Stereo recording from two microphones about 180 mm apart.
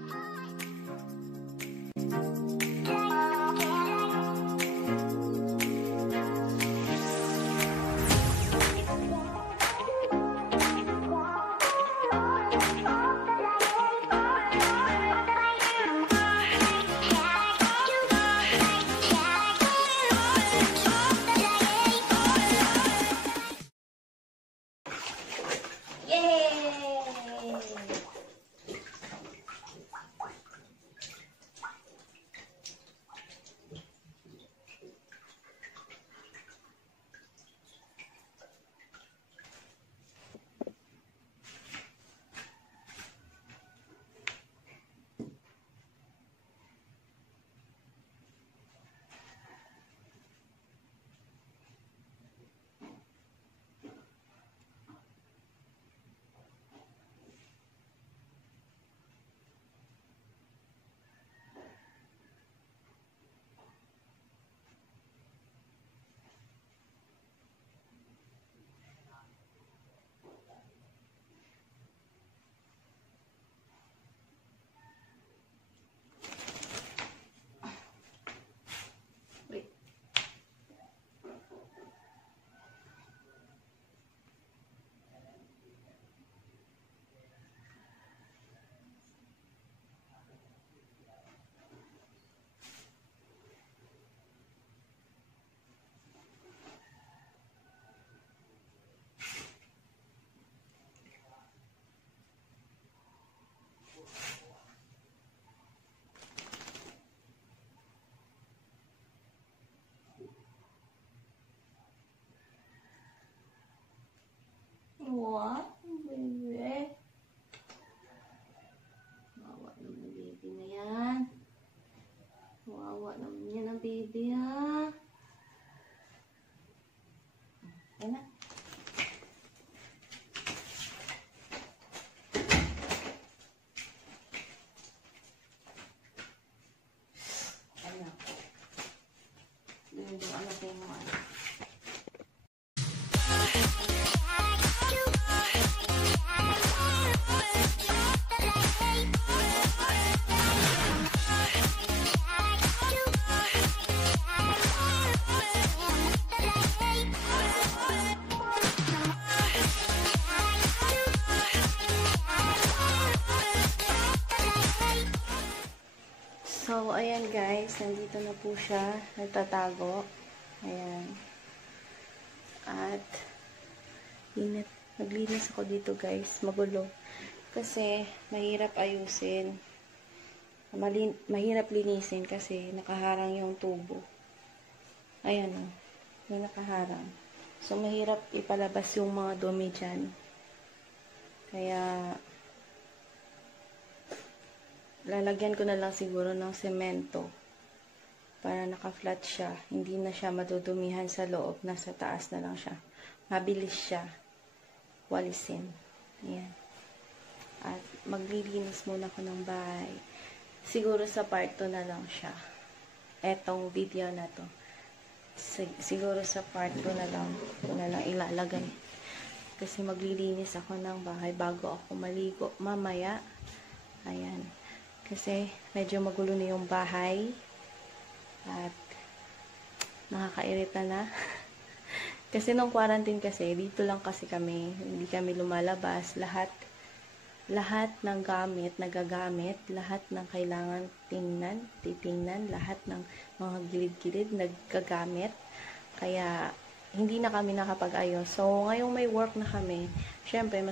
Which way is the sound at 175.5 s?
10° right (ahead or behind).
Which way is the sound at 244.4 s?
5° right (ahead or behind).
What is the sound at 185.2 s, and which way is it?
Speech, 40° right (ahead or behind).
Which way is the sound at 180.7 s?
10° right (ahead or behind).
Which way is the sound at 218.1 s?
5° left (ahead or behind).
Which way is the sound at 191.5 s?
Centre (ahead or behind).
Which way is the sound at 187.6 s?
25° right (ahead or behind).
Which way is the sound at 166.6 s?
5° right (ahead or behind).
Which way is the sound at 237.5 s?
5° right (ahead or behind).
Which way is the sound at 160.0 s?
Centre (ahead or behind).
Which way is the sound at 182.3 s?
45° right (ahead or behind).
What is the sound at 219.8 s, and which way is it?
Speech, 10° right (ahead or behind).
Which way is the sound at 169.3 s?
Centre (ahead or behind).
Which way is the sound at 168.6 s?
15° right (ahead or behind).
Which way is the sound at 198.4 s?
Centre (ahead or behind).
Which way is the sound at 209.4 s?
5° right (ahead or behind).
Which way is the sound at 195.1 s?
5° right (ahead or behind).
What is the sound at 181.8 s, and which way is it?
Speech, 30° right (ahead or behind).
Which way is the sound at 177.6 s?
30° right (ahead or behind).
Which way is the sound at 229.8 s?
5° right (ahead or behind).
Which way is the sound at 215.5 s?
Centre (ahead or behind).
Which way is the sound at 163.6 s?
Centre (ahead or behind).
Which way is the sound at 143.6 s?
Centre (ahead or behind).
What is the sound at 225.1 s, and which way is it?
Speech, 5° right (ahead or behind).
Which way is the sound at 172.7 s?
Centre (ahead or behind).